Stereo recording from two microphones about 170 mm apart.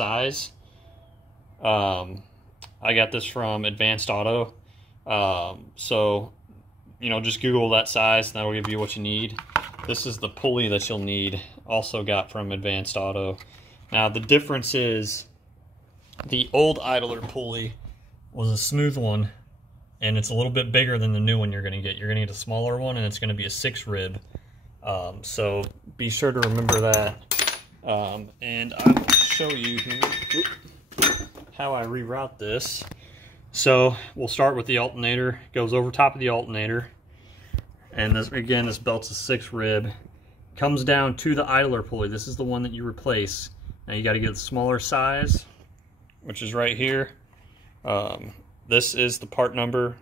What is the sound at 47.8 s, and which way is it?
Speech, 20° left (ahead or behind).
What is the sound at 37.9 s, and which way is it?
Speech, 5° left (ahead or behind).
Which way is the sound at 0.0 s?
5° left (ahead or behind).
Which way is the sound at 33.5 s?
5° left (ahead or behind).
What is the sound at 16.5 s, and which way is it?
Speech, 5° right (ahead or behind).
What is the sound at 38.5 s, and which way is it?
Speech, 20° left (ahead or behind).